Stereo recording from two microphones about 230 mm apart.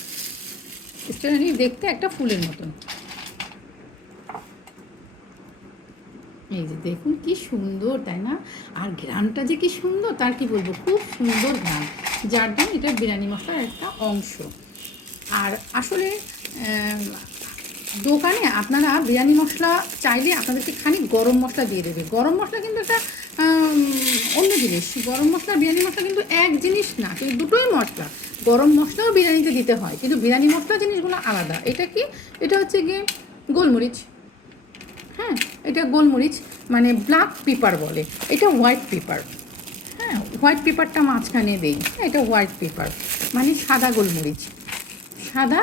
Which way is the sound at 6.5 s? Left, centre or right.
Centre.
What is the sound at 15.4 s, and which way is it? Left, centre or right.
A woman's voice, centre.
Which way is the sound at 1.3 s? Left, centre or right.
Centre.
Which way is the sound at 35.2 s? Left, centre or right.
Centre.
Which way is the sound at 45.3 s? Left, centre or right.
Centre.